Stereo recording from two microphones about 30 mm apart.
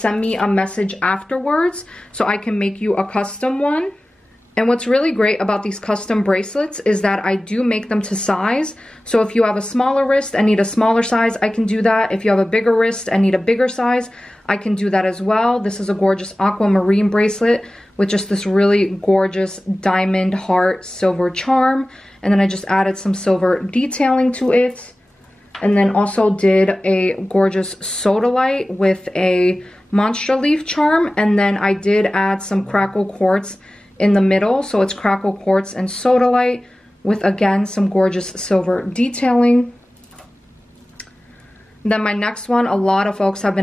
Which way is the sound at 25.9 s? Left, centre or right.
Left.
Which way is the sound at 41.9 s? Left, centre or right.
Left.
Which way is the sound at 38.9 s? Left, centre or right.
Left.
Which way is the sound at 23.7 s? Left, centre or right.
Left.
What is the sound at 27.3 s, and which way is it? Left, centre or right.
Speech, left.